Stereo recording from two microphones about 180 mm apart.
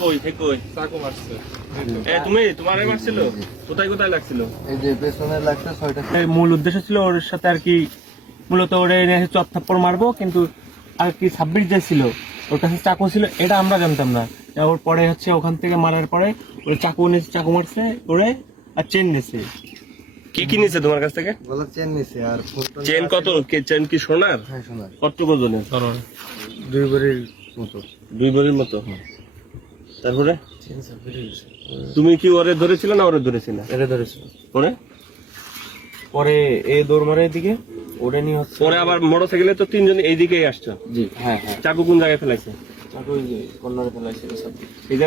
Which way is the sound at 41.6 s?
65° left (ahead or behind).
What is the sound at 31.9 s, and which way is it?
Speech, 25° right (ahead or behind).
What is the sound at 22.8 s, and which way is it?
Speech, 45° left (ahead or behind).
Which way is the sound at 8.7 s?
25° left (ahead or behind).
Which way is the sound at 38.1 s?
45° left (ahead or behind).